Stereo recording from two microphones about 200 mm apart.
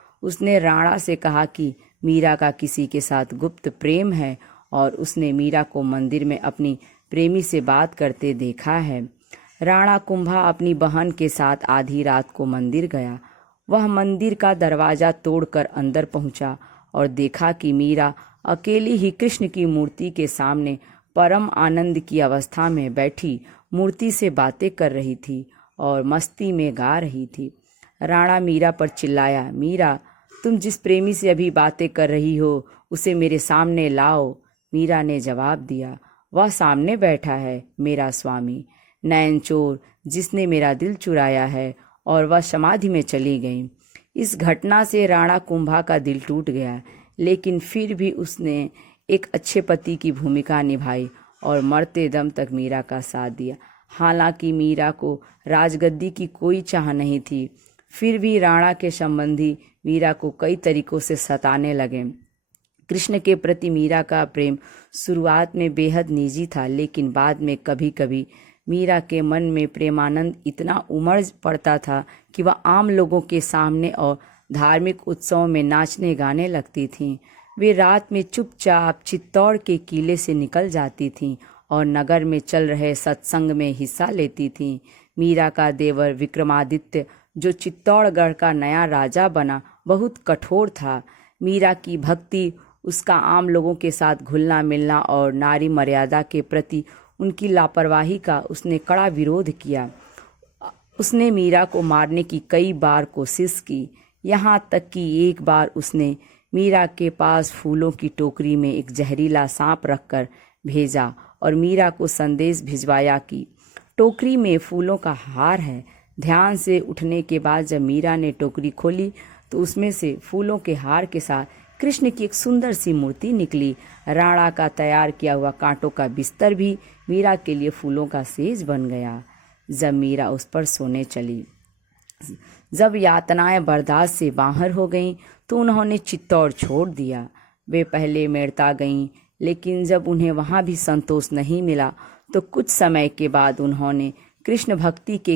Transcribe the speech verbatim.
उसने राणा से कहा कि मीरा का किसी के साथ गुप्त प्रेम है और उसने मीरा को मंदिर में अपनी प्रेमी से बात करते देखा है। राणा कुंभा अपनी बहन के साथ आधी रात को मंदिर गया। वह मंदिर का दरवाज़ा तोड़कर अंदर पहुंचा और देखा कि मीरा अकेली ही कृष्ण की मूर्ति के सामने परम आनंद की अवस्था में बैठी मूर्ति से बातें कर रही थी और मस्ती में गा रही थी। राणा मीरा पर चिल्लाया, मीरा, तुम जिस प्रेमी से अभी बातें कर रही हो उसे मेरे सामने लाओ। मीरा ने जवाब दिया, वह सामने बैठा है, मेरा स्वामी, नैन चोर जिसने मेरा दिल चुराया है। और वह समाधि में चली गई। इस घटना से राणा कुंभा का दिल टूट गया, लेकिन फिर भी उसने एक अच्छे पति की भूमिका निभाई और मरते दम तक मीरा का साथ दिया। हालांकि मीरा को राजगद्दी की कोई चाह नहीं थी, फिर भी राणा के संबंधी मीरा को कई तरीकों से सताने लगे। कृष्ण के प्रति मीरा का प्रेम शुरुआत में बेहद निजी था, लेकिन बाद में कभी कभी मीरा के मन में प्रेमानंद इतना उमड़ पड़ता था कि वह आम लोगों के सामने और धार्मिक उत्सवों में नाचने गाने लगती थीं। वे रात में चुपचाप चित्तौड़ के किले से निकल जाती थीं और नगर में चल रहे सत्संग में हिस्सा लेती थीं। मीरा का देवर विक्रमादित्य, जो चित्तौड़गढ़ का नया राजा बना, बहुत कठोर था। मीरा की भक्ति, उसका आम लोगों के साथ घुलना मिलना और नारी मर्यादा के प्रति उनकी लापरवाही का उसने कड़ा विरोध किया। उसने मीरा को मारने की कई बार कोशिश की, यहाँ तक कि एक बार उसने मीरा के पास फूलों की टोकरी में एक जहरीला सांप रखकर भेजा और मीरा को संदेश भिजवाया कि टोकरी में फूलों का हार है। ध्यान से उठने के बाद जब मीरा ने टोकरी खोली तो उसमें से फूलों के हार के साथ कृष्ण की एक सुंदर सी मूर्ति निकली। राणा का तैयार किया हुआ कांटों का बिस्तर भी मीरा के लिए फूलों का सेज बन गया। जब मीरा उस पर सोने चली, जब यातनाएं बर्दाश्त से बाहर हो गईं तो उन्होंने चित्तौड़ छोड़ दिया। वे पहले मेड़ता गईं, लेकिन जब उन्हें वहां भी संतोष नहीं मिला तो कुछ समय के बाद उन्होंने कृष्ण भक्ति के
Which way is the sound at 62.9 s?
45° right (ahead or behind).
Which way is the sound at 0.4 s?
45° right (ahead or behind).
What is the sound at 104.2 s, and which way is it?
Speech, 45° right (ahead or behind).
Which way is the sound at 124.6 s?
40° right (ahead or behind).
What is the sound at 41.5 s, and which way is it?
Speech, 50° right (ahead or behind).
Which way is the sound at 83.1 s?
45° right (ahead or behind).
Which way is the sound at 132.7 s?
45° right (ahead or behind).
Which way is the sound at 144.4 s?
40° right (ahead or behind).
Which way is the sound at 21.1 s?
45° right (ahead or behind).